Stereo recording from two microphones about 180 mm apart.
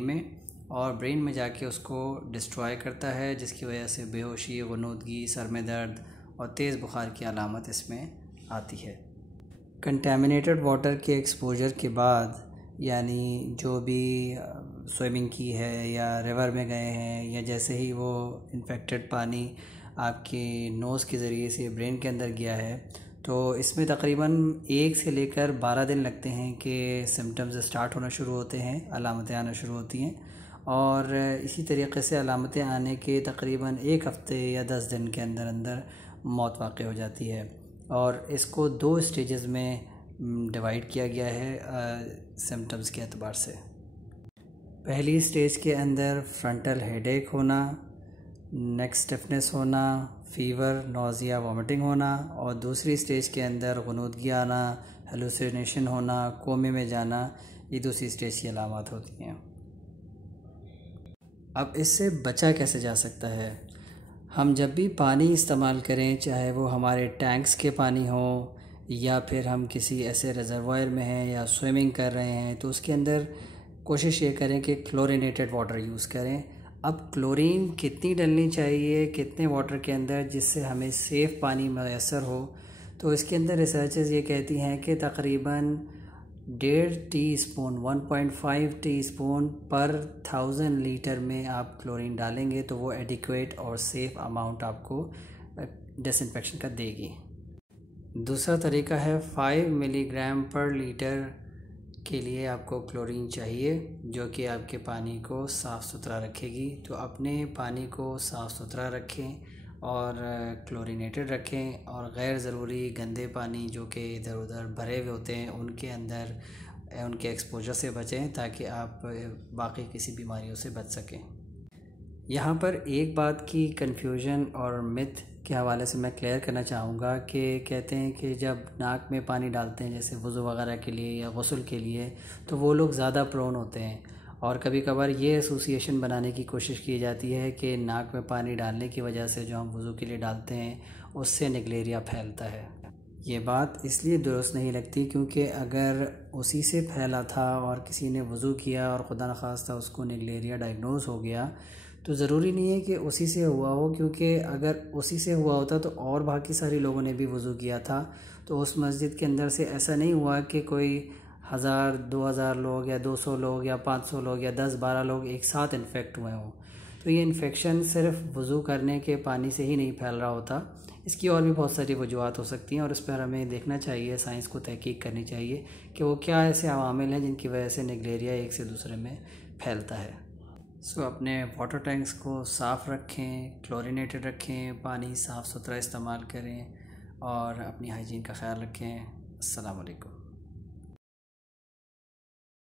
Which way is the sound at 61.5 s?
15° right (ahead or behind).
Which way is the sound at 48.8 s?
15° right (ahead or behind).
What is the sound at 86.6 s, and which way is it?
Speech, 10° right (ahead or behind).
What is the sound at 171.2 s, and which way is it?
Speech, 10° right (ahead or behind).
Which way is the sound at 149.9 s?
15° right (ahead or behind).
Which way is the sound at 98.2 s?
Centre (ahead or behind).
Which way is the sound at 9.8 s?
10° right (ahead or behind).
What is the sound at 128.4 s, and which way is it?
Speech, 10° right (ahead or behind).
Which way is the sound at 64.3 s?
25° right (ahead or behind).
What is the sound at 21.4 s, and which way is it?
Speech, 10° right (ahead or behind).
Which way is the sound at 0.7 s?
5° right (ahead or behind).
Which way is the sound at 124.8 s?
15° right (ahead or behind).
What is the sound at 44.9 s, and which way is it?
Speech, 5° right (ahead or behind).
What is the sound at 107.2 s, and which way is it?
Mantra, centre (ahead or behind).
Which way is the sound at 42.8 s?
Centre (ahead or behind).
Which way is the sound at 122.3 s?
Centre (ahead or behind).